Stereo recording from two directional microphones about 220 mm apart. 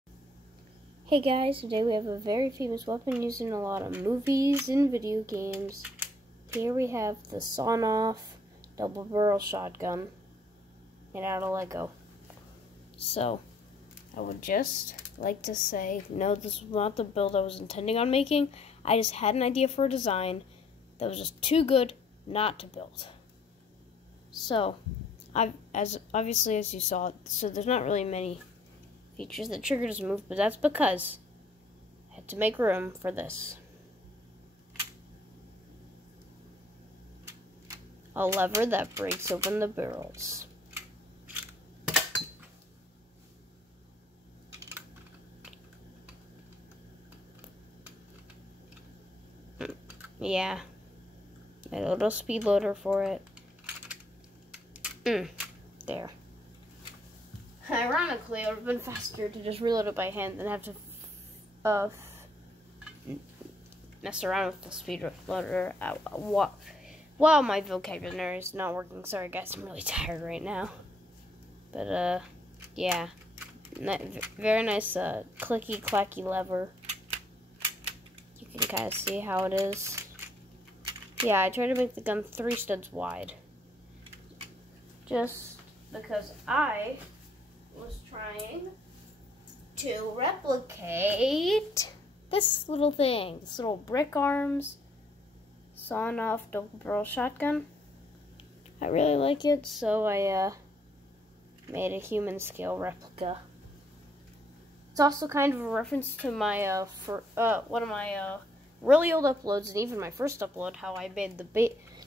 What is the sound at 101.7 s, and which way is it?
Speech, 10° right (ahead or behind).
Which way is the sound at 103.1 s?
25° right (ahead or behind).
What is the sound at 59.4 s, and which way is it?
Speech, 25° right (ahead or behind).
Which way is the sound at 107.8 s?
5° left (ahead or behind).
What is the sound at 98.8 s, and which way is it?
A woman's voice, 30° left (ahead or behind).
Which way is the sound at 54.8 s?
Centre (ahead or behind).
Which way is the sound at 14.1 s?
40° left (ahead or behind).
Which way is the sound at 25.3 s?
30° left (ahead or behind).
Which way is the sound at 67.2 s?
5° right (ahead or behind).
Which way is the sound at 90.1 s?
15° right (ahead or behind).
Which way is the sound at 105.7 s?
5° left (ahead or behind).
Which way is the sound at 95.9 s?
5° left (ahead or behind).